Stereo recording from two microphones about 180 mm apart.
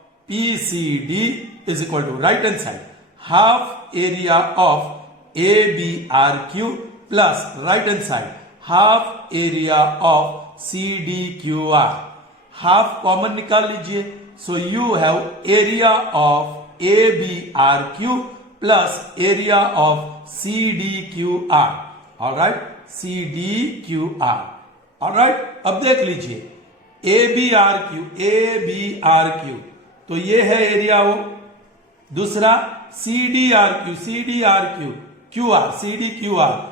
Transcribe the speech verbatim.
P C D is equal to right hand side half area of A B R Q plus right hand side half area of C D Q R. Half common निकाल लीजिए. So you have area of A B R Q plus area of C D Q R. All right, C D Q R. All right, अब देख लीजिए A B R Q, A B R Q तो ये है area वो. दूसरा C D R Q, C D R Q, Q R, C D Q R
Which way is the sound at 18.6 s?
30° right (ahead or behind).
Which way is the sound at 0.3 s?
30° right (ahead or behind).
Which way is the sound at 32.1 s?
35° right (ahead or behind).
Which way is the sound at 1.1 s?
30° right (ahead or behind).